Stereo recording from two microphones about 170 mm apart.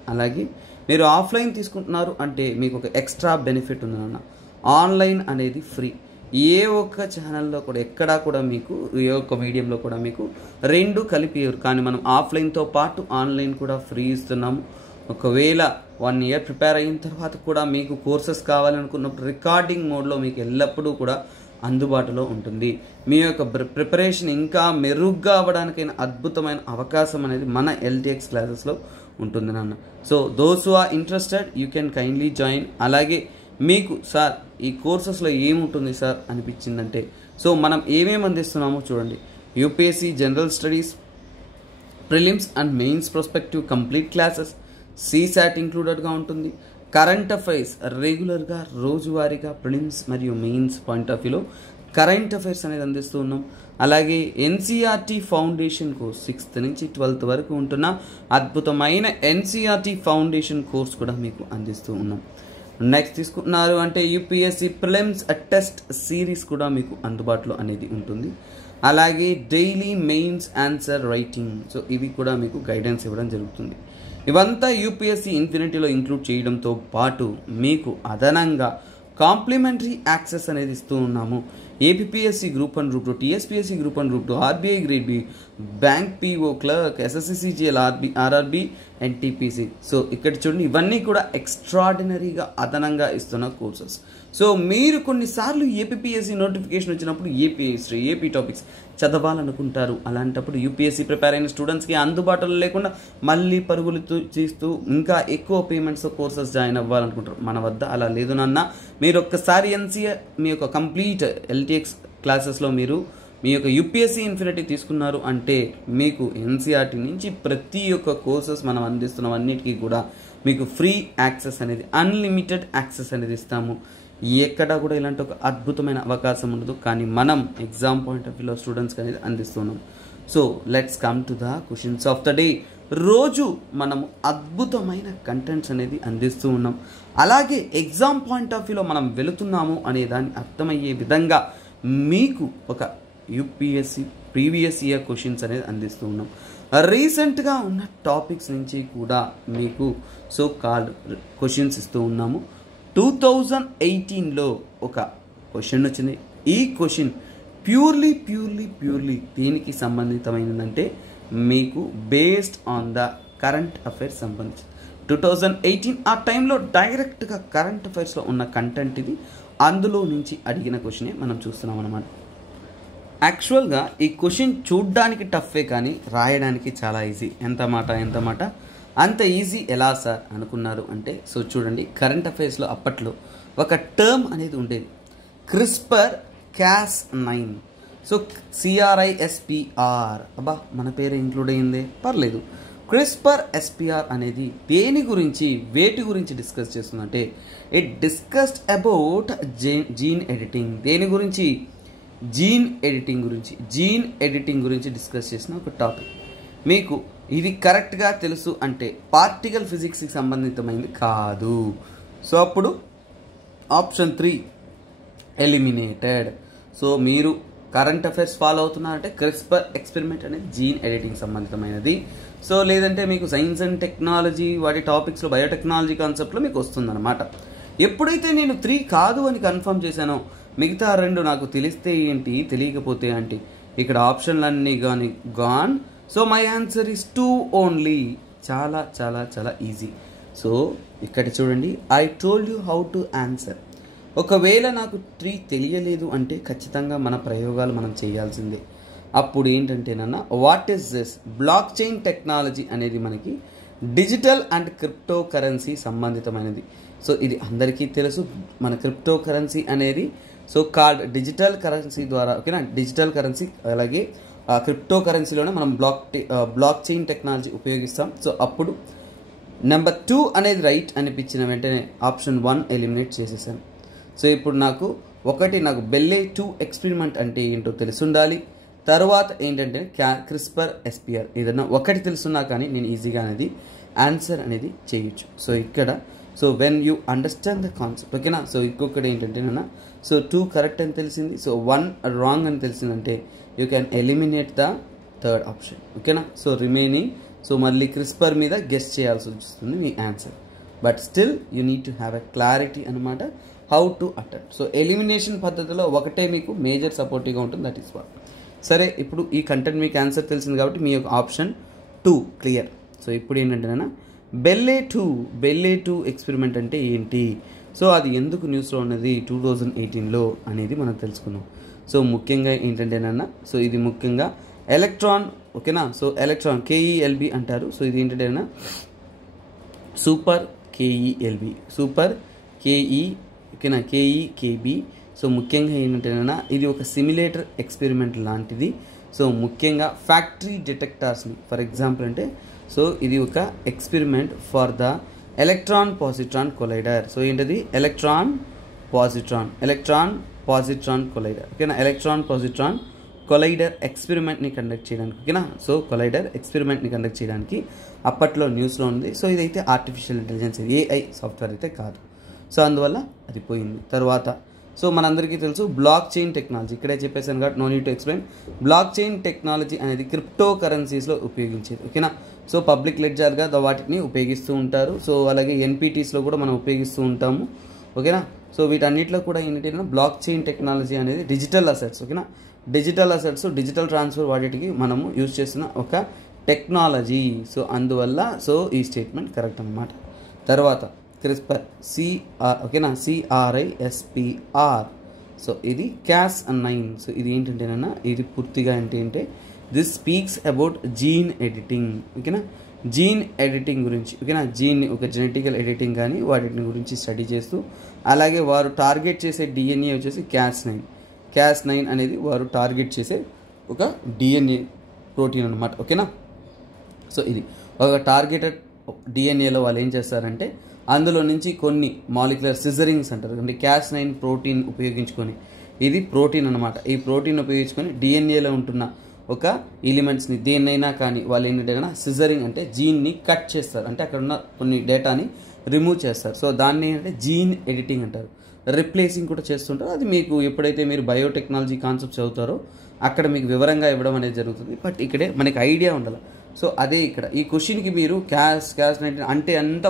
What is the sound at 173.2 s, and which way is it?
Speech, 10° right (ahead or behind).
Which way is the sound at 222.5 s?
20° right (ahead or behind).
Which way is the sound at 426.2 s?
15° right (ahead or behind).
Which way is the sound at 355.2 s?
15° right (ahead or behind).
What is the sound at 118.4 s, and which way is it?
A man's voice, 20° right (ahead or behind).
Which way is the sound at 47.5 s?
15° right (ahead or behind).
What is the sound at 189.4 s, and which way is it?
Speech, 25° right (ahead or behind).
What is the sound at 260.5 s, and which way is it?
Speech, 15° right (ahead or behind).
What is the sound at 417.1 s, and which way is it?
A man's voice, 20° right (ahead or behind).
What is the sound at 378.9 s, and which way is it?
Speech, 20° right (ahead or behind).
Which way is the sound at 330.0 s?
15° right (ahead or behind).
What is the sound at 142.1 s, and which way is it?
Speech, 15° right (ahead or behind).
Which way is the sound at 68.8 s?
20° right (ahead or behind).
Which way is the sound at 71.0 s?
20° right (ahead or behind).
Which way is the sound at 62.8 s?
20° right (ahead or behind).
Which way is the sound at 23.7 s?
20° right (ahead or behind).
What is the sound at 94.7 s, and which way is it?
A man's voice, 20° right (ahead or behind).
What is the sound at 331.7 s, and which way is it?
Speech, 15° right (ahead or behind).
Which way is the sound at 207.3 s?
20° right (ahead or behind).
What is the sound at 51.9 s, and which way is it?
Speech, 20° right (ahead or behind).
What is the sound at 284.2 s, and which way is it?
Speech, 20° right (ahead or behind).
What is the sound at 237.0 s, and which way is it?
Speech, 20° right (ahead or behind).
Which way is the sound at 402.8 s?
15° right (ahead or behind).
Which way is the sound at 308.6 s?
20° right (ahead or behind).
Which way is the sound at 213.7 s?
25° right (ahead or behind).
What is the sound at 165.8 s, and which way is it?
Speech, 15° right (ahead or behind).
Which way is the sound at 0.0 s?
20° right (ahead or behind).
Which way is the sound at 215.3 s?
20° right (ahead or behind).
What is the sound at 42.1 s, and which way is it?
A man's voice, 20° right (ahead or behind).